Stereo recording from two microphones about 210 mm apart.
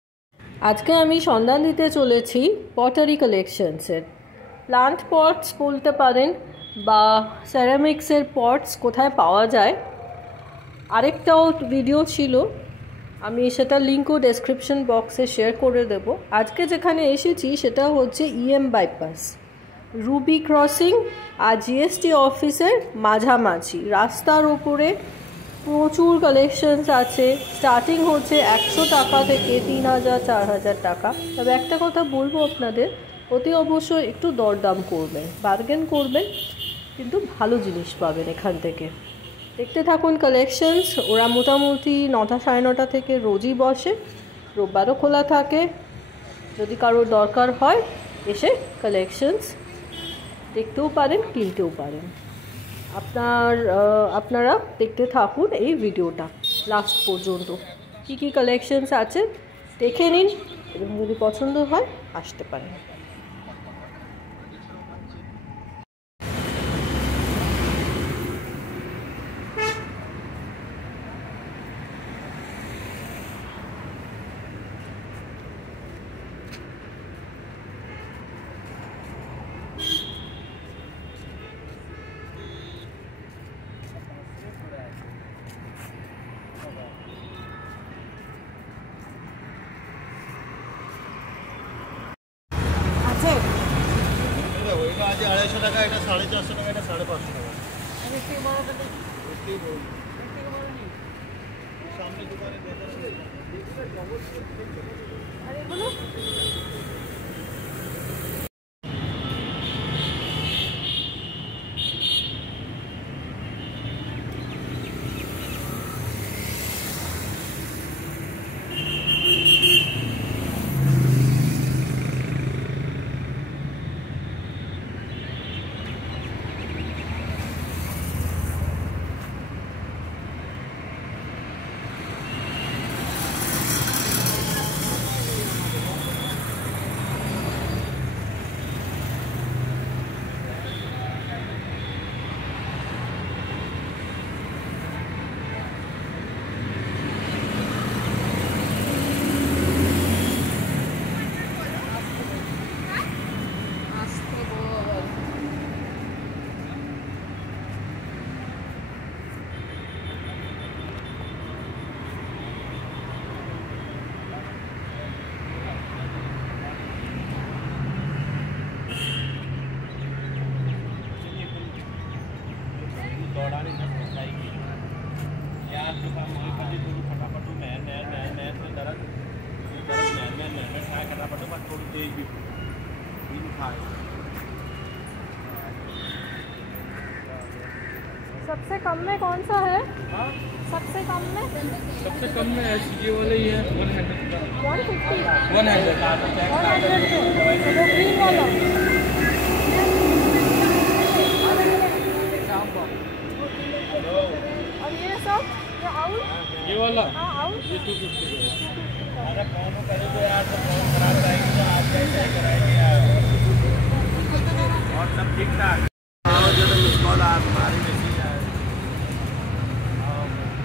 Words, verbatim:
আজকে আমি সন্ধান দিতে চলেছি পটারি কালেকশনসের। প্লান্ট পটস বলতে পারেন বা সেরামিক্সের পটস কোথায় পাওয়া যায়। আরেকটাও ভিডিও ছিল, আমি সেটা লিঙ্কও ডেসক্রিপশন বক্সে শেয়ার করে দেব। আজকে যেখানে এসেছি সেটা হচ্ছে ইএম বাইপাস, রুবি ক্রসিং আর জিএসটি অফিসের মাঝামাঝি রাস্তার ওপরে প্রচুর কালেকশনস আছে। স্টার্টিং হচ্ছে একশো টাকা থেকে তিন হাজার চার হাজার টাকা। তবে একটা কথা বলবো আপনাদের, অতি অবশ্যই একটু দরদাম করবেন, বার্গেন করবেন, কিন্তু ভালো জিনিস পাবেন এখান থেকে। দেখতে থাকুন কালেকশনস। ওরা মোটামুটি নটা সাড়ে নটা থেকে রোজই বসে, রোববারও খোলা থাকে। যদি কারোর দরকার হয় এসে কালেকশনস দেখতেও পারেন, কিনতেও পারেন। আপনার আপনারা দেখতে থাকুন এই ভিডিওটা লাস্ট পর্যন্ত। কি কি কালেকশনস আছে দেখে নিন, এবং যদি পছন্দ হয় আসতে পারেন। আড়াইশো টাকা, এটা সাড়ে চারশো টাকা, এটা সাড়ে পাঁচশো টাকা। সামনে দোকানে सबसे कम में कौन सा है? हाँ? सबसे कम में सबसे कम में ये वाला ही है वन हंड्रेड का, one fifty one hundred one hundred वो ग्रीन वाला और ये सब ये आउट ये वाला हाँ आउट ये टू फिफ्टी का। अरे कौन करे तो यार, तो कौन खराब जाएगी तो आप कैसे कराएंगे यार। और सब ठीक ठाक। हाँ जो तो मिस कॉल आप हमारी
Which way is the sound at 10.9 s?
5° left (ahead or behind).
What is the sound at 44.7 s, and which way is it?
A woman's voice, 15° left (ahead or behind).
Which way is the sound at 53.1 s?
10° left (ahead or behind).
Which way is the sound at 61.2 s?
15° left (ahead or behind).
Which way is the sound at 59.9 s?
20° left (ahead or behind).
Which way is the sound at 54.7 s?
20° left (ahead or behind).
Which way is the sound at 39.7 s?
20° left (ahead or behind).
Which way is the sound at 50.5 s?
10° left (ahead or behind).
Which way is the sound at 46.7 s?
10° left (ahead or behind).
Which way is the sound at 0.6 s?
20° left (ahead or behind).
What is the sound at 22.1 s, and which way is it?
A woman's voice, 10° left (ahead or behind).